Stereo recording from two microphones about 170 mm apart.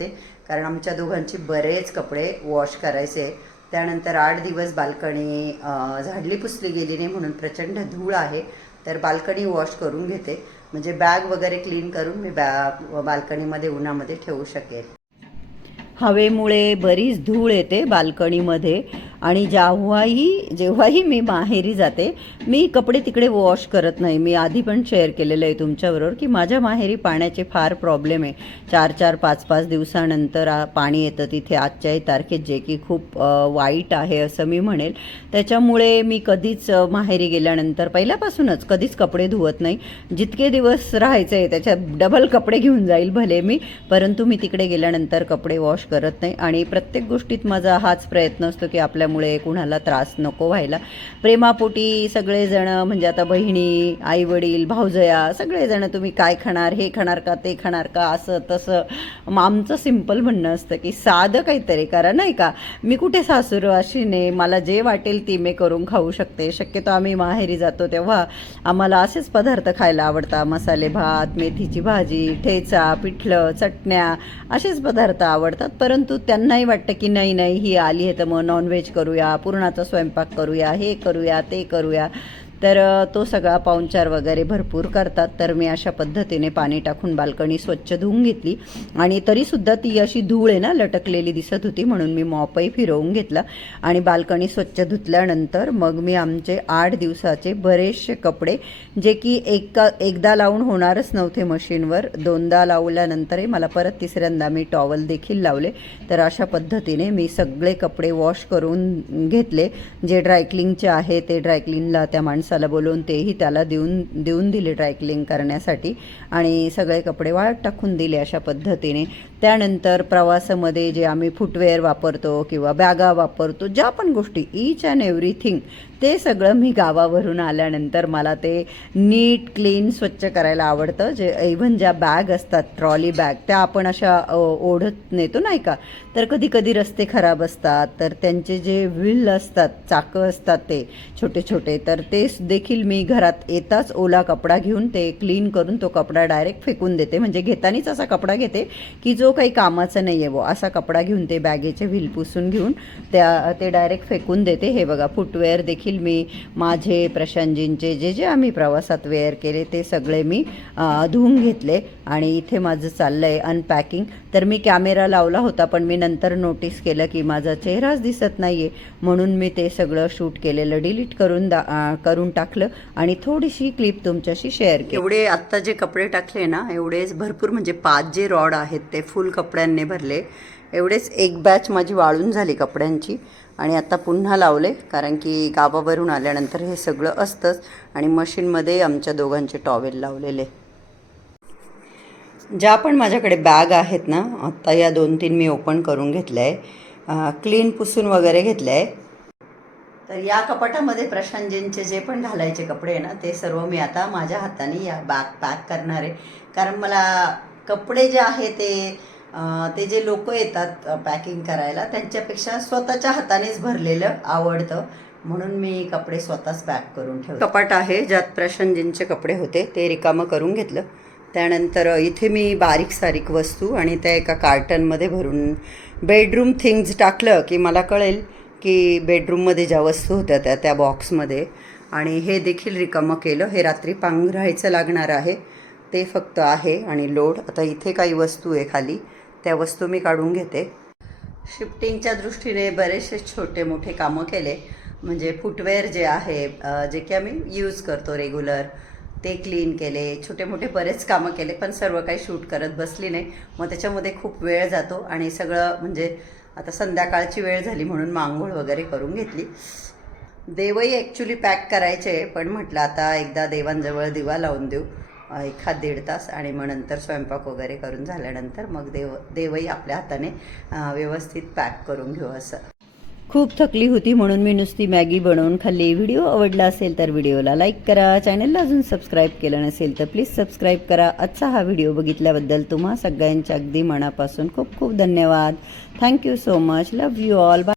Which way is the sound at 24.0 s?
10° left (ahead or behind).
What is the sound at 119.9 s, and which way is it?
A woman's voice, 10° left (ahead or behind).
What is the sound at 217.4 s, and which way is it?
A woman's voice, centre (ahead or behind).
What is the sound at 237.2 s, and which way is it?
A woman's voice, 5° right (ahead or behind).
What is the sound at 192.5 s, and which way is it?
A woman's voice, centre (ahead or behind).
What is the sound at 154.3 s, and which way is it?
A woman's voice, 5° left (ahead or behind).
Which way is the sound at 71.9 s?
10° left (ahead or behind).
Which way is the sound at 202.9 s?
15° right (ahead or behind).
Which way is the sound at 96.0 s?
15° left (ahead or behind).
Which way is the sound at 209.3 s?
10° right (ahead or behind).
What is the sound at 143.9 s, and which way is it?
A woman's voice, 10° left (ahead or behind).